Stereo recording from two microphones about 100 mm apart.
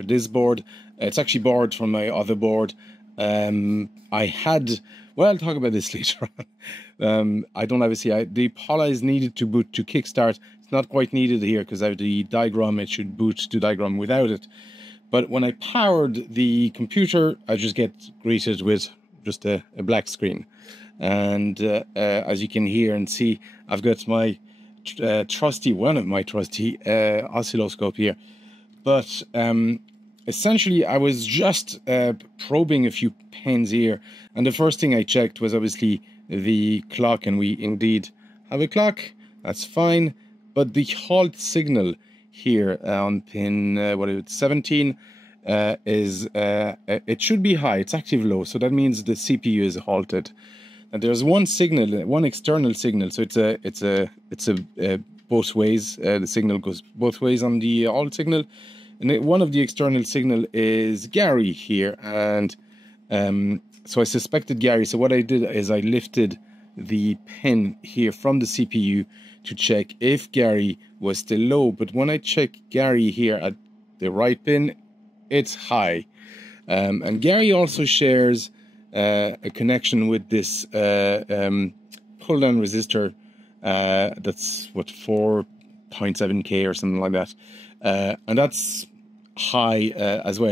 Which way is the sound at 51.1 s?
50° right (ahead or behind).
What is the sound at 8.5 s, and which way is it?
Speech, 90° left.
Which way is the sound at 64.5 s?
40° right (ahead or behind).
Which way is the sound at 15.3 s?
75° right (ahead or behind).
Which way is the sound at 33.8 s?
40° right (ahead or behind).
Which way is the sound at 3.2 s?
90° left.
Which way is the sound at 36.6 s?
40° right (ahead or behind).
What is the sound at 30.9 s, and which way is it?
Speech, 35° right (ahead or behind).